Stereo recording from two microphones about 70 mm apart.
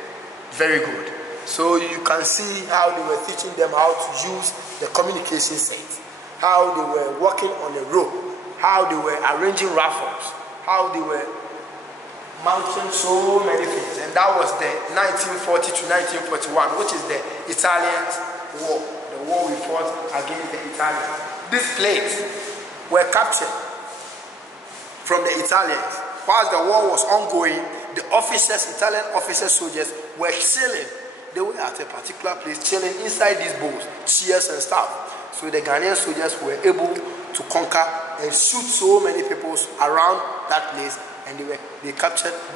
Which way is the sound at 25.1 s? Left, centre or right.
Right.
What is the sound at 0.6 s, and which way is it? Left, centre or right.
A man's voice, centre.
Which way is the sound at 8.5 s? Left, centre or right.
Right.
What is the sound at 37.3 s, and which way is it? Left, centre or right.
A man's voice, right.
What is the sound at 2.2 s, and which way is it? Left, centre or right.
A man's voice, right.